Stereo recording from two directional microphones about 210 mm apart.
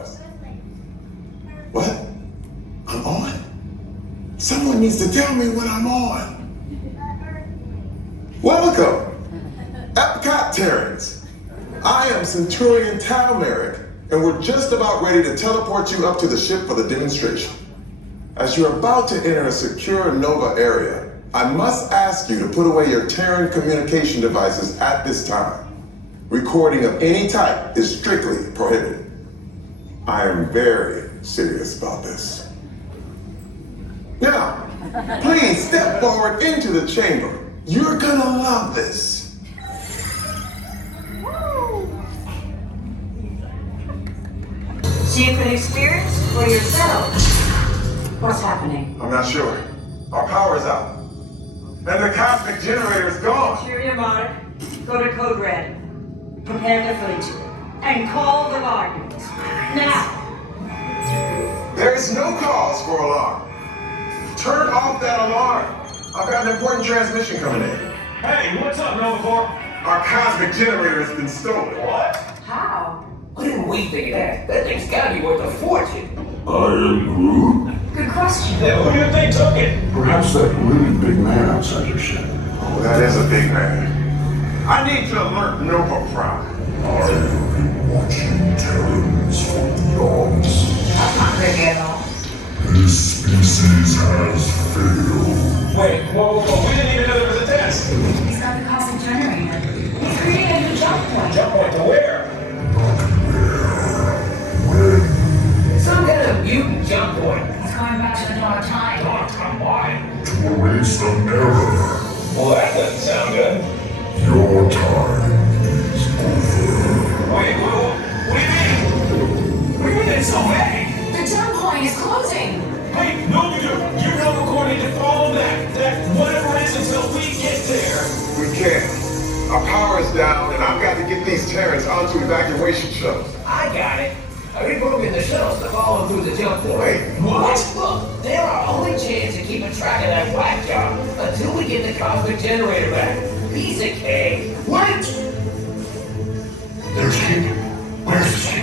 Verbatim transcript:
What? I'm on? Someone needs to tell me when I'm on. Welcome, Epcot Terrans. I am Centurion Tal Merrick, and we're just about ready to teleport you up to the ship for the demonstration. As you're about to enter a secure Nova area, I must ask you to put away your Terran communication devices at this time. Recording of any type is strictly prohibited. I am very serious about this. Now, please step forward into the chamber. You're gonna love this. So you can experience for yourself what's happening. I'm not sure. Our power's out. And the cosmic generator's gone. Interior monitor, go to code red. Prepare the fleet. And call the Guardians. Now. There is no cause for alarm. Turn off that alarm. I've got an important transmission coming in. Hey, what's up, Nova Corps? Our cosmic generator has been stolen. What? How? What did we figure that? That thing's gotta be worth a fortune. I am Groot. Good question. Yeah, who do you think took it? Perhaps that really big man outside your ship. Oh, that is a big man. I need to alert Nova Prime. I have been watching Terrans for eons. That's not big at all. This species has failed. Wait, whoa, whoa, whoa, we didn't even know there was a test. He's got the cosmic generator. He's creating a new jump point. Jump point to where? Not where. When? Some kind of mutant jump point. He's going back to the dawn of time. Dawn of time, why? To erase an error. Well, that doesn't sound good. Your time is over. Wait, what, what do you mean? What do you mean it's so vague? The jump point is closing. Wait, no you do. You know we're going to follow that, that whatever it is until we get there. We can't. Our power is down and I've got to get these Terrans onto evacuation shuttles. I got it. I reprogrammed the shuttles to follow through the jump point. Wait, what? Look, they're our only chance of keeping track of that whack job until we get the cosmic generator back. Piece of cake. What? There's Kate. Where's the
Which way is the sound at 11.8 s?
30° left (ahead or behind).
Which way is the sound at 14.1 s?
30° left (ahead or behind).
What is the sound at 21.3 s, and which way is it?
A man's voice, 30° left (ahead or behind).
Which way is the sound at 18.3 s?
30° left (ahead or behind).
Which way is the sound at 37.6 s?
30° left (ahead or behind).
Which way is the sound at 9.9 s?
30° left (ahead or behind).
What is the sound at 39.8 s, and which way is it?
Music, 30° left (ahead or behind).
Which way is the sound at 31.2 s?
30° left (ahead or behind).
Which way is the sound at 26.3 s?
30° left (ahead or behind).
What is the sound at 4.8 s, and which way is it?
A man's voice, 30° left (ahead or behind).